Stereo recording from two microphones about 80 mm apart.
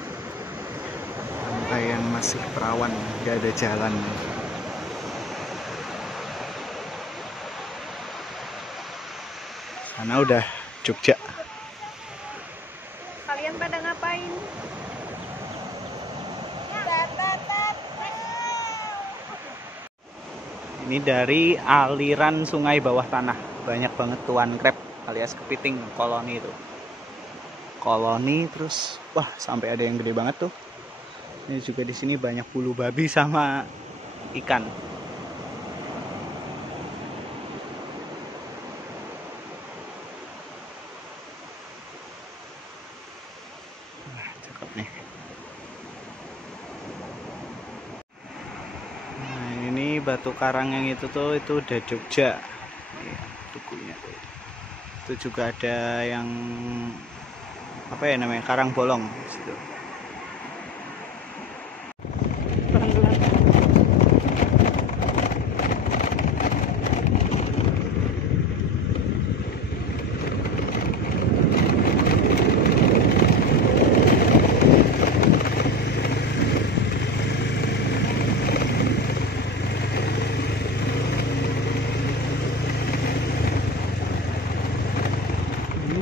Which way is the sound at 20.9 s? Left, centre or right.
Centre.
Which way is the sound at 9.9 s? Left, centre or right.
Centre.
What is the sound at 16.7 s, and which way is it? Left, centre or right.
Vehicle, left.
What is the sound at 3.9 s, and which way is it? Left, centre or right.
Waves, centre.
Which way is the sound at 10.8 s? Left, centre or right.
Centre.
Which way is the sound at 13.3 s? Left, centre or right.
Centre.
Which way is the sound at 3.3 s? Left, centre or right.
Left.